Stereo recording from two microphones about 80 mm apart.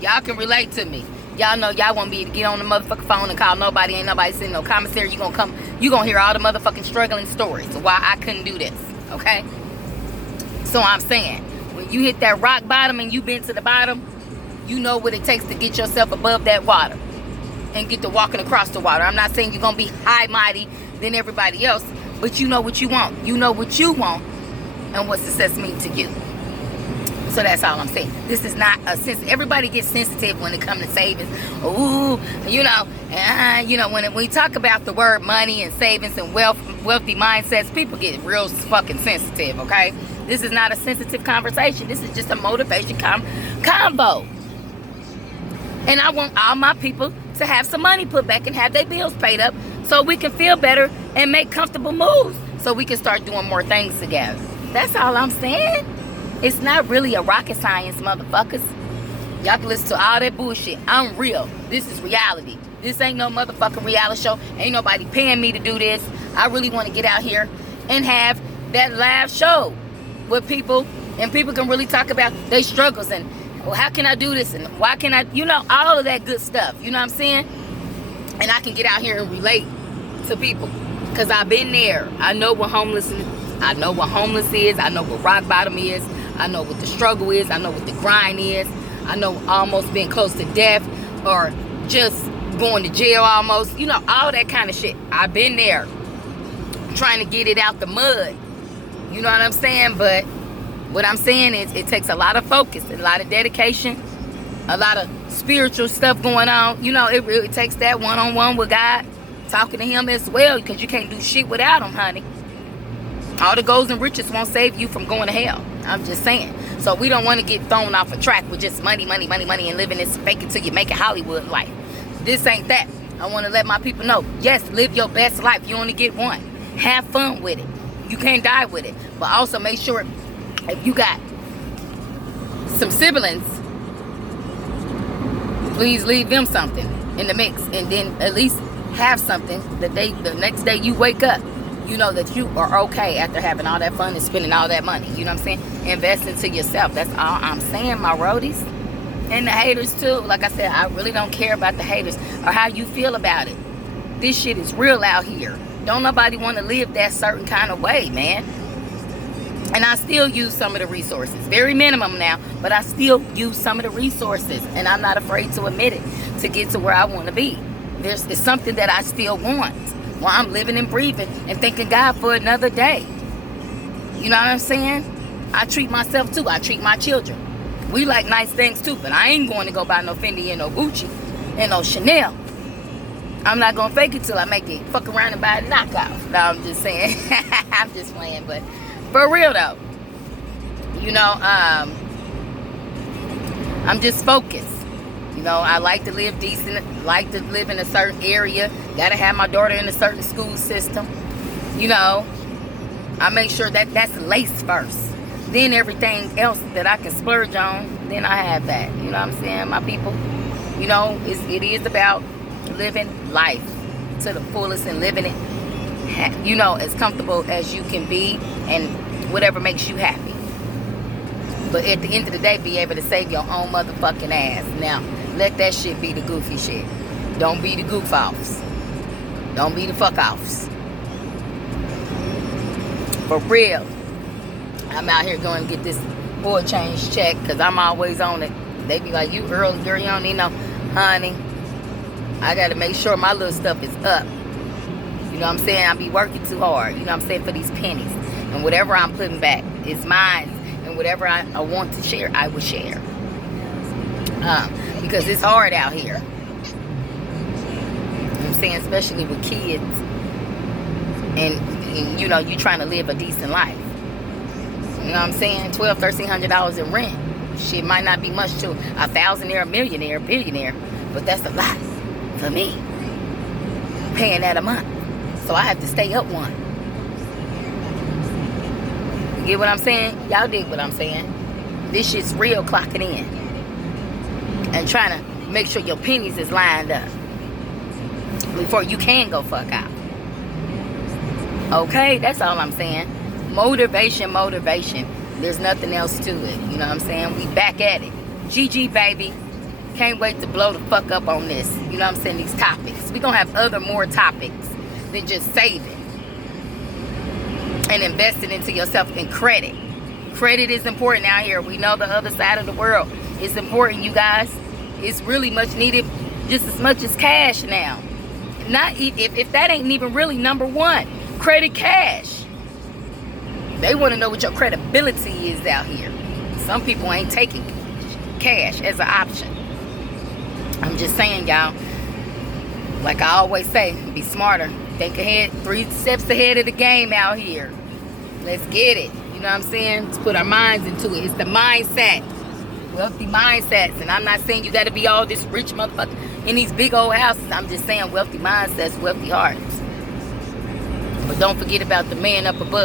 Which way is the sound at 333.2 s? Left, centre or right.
Centre.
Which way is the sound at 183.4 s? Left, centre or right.
Right.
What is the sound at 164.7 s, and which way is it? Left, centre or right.
Speech, right.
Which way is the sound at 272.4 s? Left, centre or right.
Right.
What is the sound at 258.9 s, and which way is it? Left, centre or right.
Speech, right.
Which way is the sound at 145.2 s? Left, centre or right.
Right.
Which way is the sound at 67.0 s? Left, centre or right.
Right.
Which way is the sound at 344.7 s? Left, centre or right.
Centre.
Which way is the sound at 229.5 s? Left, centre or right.
Right.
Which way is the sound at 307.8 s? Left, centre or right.
Right.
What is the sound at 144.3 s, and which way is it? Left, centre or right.
Speech, right.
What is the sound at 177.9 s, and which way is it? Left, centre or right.
Speech, right.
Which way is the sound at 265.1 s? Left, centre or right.
Right.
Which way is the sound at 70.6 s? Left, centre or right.
Right.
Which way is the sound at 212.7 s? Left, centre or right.
Right.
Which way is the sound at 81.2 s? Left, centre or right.
Right.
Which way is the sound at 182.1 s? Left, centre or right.
Centre.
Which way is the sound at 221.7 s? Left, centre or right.
Right.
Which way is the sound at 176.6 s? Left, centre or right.
Right.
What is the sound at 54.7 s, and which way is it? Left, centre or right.
Speech, right.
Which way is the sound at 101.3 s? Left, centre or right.
Right.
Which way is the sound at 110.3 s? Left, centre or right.
Centre.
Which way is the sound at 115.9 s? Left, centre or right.
Right.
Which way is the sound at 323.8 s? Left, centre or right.
Right.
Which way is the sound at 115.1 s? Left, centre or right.
Centre.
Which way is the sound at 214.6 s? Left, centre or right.
Right.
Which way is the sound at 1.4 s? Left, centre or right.
Centre.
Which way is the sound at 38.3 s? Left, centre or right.
Centre.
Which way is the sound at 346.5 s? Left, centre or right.
Right.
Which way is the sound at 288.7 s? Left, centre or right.
Right.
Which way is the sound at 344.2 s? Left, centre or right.
Right.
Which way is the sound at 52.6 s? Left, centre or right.
Right.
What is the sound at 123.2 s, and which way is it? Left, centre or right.
Speech, right.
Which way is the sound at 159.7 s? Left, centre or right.
Right.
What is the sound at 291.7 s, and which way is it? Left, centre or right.
Speech, right.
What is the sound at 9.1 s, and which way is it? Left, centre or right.
Speech, right.